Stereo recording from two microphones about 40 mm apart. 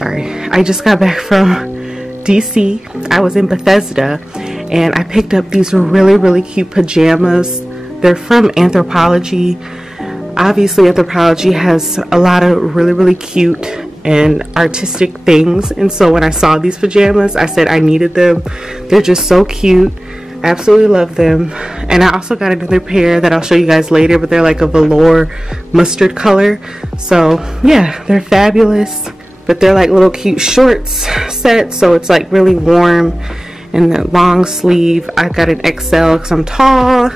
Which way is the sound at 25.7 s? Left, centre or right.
Centre.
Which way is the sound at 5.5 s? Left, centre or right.
Centre.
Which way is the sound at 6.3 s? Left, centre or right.
Centre.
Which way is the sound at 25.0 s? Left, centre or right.
Centre.